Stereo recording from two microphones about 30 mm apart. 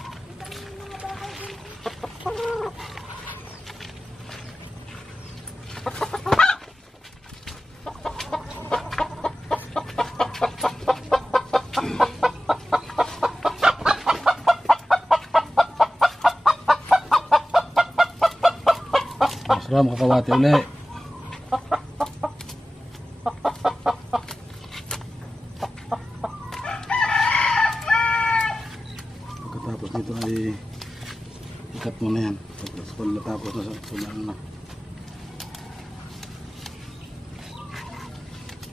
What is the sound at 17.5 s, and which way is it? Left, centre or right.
Chicken, centre.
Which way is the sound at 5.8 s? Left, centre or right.
Centre.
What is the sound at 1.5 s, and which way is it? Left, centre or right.
Chicken, centre.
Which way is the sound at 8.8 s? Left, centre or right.
Centre.